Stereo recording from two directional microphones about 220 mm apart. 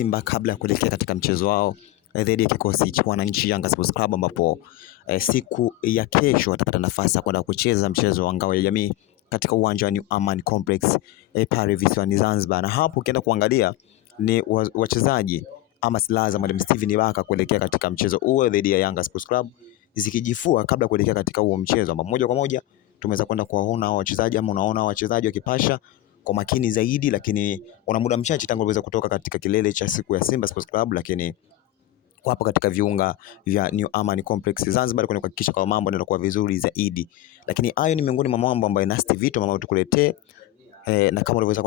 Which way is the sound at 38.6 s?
40° left (ahead or behind).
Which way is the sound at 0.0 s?
45° left (ahead or behind).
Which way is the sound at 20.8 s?
40° left (ahead or behind).